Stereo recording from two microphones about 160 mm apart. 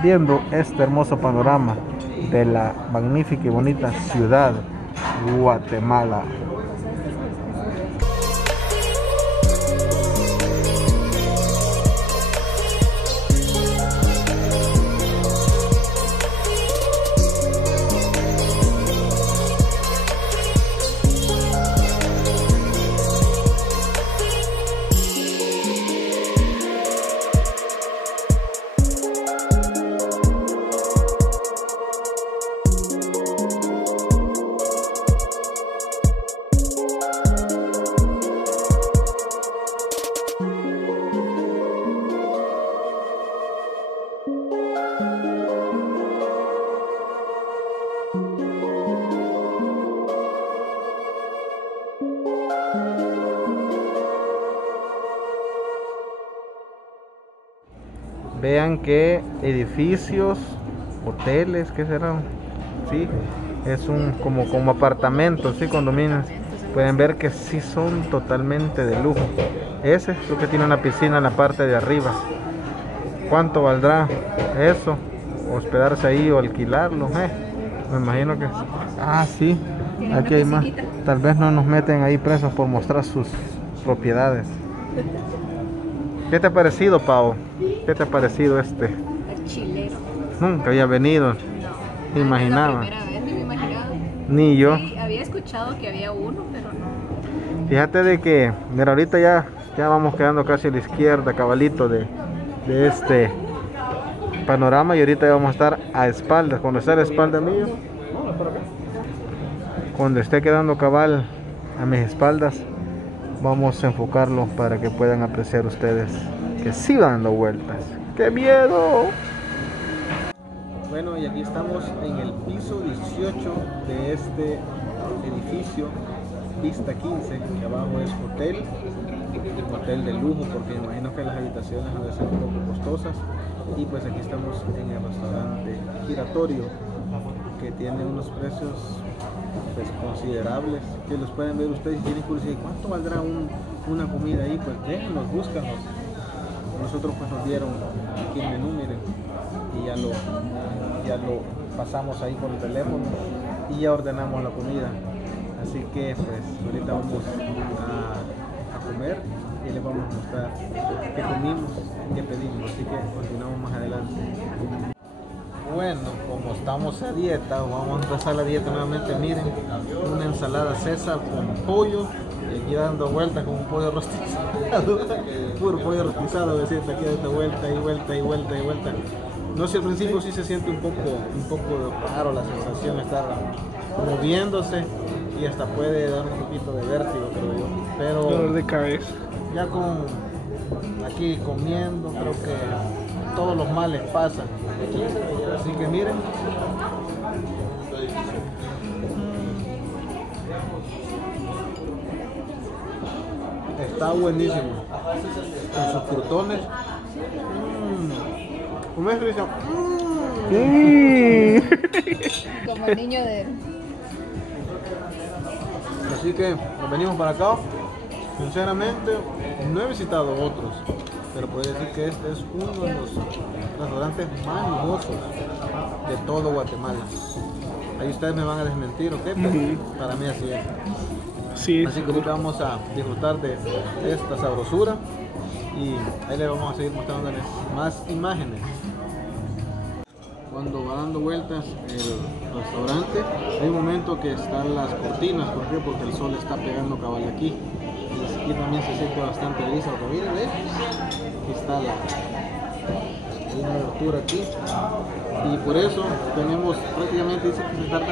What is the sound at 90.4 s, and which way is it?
Speech, centre (ahead or behind).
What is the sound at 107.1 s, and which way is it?
A woman's voice, 10° left (ahead or behind).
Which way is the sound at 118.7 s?
15° left (ahead or behind).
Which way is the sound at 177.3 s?
5° right (ahead or behind).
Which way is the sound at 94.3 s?
10° right (ahead or behind).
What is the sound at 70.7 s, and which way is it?
Speech, 5° right (ahead or behind).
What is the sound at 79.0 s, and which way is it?
A man's voice, 30° right (ahead or behind).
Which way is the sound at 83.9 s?
5° right (ahead or behind).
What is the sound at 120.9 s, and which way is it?
Speech, centre (ahead or behind).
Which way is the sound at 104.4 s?
Centre (ahead or behind).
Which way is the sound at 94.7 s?
10° left (ahead or behind).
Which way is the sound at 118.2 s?
5° right (ahead or behind).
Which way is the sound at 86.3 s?
5° right (ahead or behind).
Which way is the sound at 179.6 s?
5° right (ahead or behind).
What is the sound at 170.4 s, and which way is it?
A man's voice, 5° right (ahead or behind).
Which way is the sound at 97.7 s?
10° right (ahead or behind).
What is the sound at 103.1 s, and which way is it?
Speech, 5° right (ahead or behind).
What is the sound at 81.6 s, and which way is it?
A man's voice, 20° right (ahead or behind).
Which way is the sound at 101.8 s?
15° left (ahead or behind).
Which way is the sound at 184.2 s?
5° right (ahead or behind).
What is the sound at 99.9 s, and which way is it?
Speech, 5° right (ahead or behind).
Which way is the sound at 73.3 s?
5° right (ahead or behind).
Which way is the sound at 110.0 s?
5° right (ahead or behind).